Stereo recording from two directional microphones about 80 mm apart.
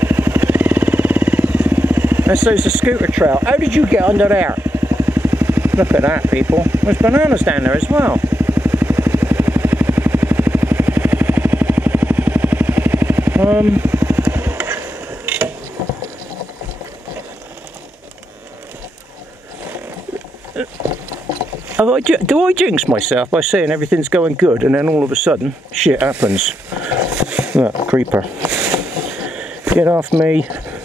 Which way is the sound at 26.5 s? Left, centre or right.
Centre.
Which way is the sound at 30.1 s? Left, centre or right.
Centre.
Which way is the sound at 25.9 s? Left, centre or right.
Right.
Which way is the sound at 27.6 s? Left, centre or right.
Right.